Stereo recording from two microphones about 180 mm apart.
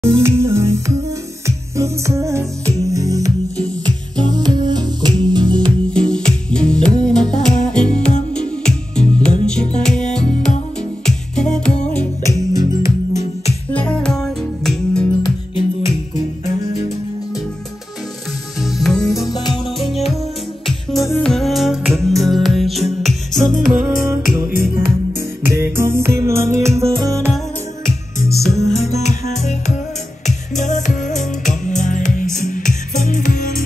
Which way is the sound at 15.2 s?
25° left (ahead or behind).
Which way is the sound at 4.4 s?
25° right (ahead or behind).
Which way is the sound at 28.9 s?
40° left (ahead or behind).